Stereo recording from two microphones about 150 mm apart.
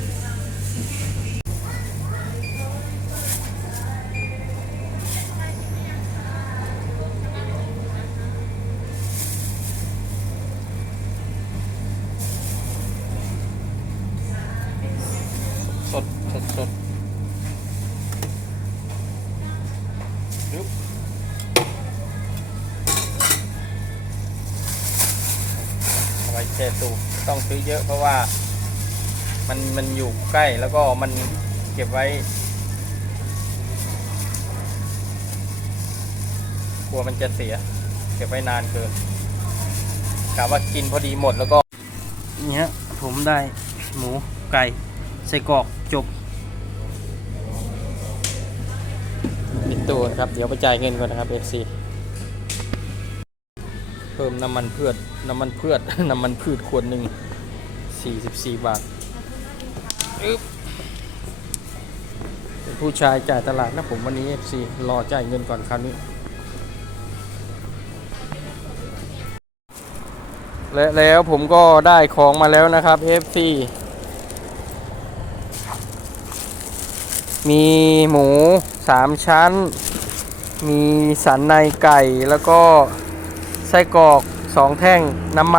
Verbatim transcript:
สดสดสดยุบเอาไว้แช่ตู้ต้องซื้อเยอะเพราะว่ามันมันอยู่ใกล้แล้วก็มันเก็บไว้กลัวมันจะเสียเก็บไว้นานเกินกะว่ากินพอดีหมดแล้วก็เนี้ยผมได้หมูไก่ใส่กรอกจบปิดตู้นะครับเดี๋ยวไปจ่ายเงินก่อนนะครับ เอฟ ซี เพิ่มน้ำมันพืชน้ำมันพืชน้ำมันพืชขวดหนึ่งสี่สิบสี่บาทเป็นผู้ชายจ่ายตลาดนะผมวันนี้ เอฟ ซี รอจ่ายเงินก่อนคราวนี้และแล้วผมก็ได้ของมาแล้วนะครับ เอฟ ซี มีหมูสามชั้นมีสันในไก่แล้วก็ไส้กรอกสองแท่งน้ำมัน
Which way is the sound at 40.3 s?
5° left (ahead or behind).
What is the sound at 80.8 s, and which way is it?
Speech, 10° left (ahead or behind).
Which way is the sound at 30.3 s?
Centre (ahead or behind).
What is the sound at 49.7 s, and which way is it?
Speech, 30° left (ahead or behind).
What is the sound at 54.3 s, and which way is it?
Speech, 35° left (ahead or behind).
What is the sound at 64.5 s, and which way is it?
Speech, 30° left (ahead or behind).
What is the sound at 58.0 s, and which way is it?
Speech, 25° left (ahead or behind).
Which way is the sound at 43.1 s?
15° left (ahead or behind).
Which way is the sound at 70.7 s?
20° left (ahead or behind).